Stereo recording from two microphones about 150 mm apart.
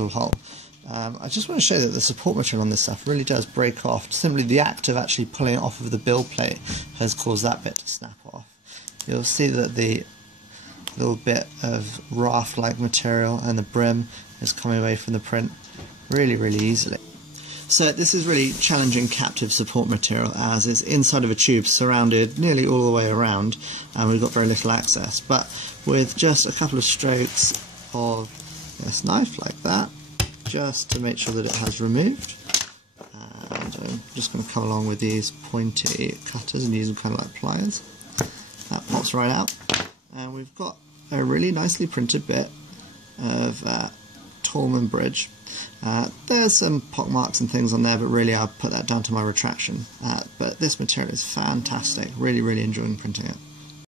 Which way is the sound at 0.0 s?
45° right (ahead or behind).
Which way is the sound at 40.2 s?
55° right (ahead or behind).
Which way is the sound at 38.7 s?
55° right (ahead or behind).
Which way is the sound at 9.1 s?
50° right (ahead or behind).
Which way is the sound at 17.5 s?
50° right (ahead or behind).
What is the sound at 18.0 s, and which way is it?
Speech, 55° right (ahead or behind).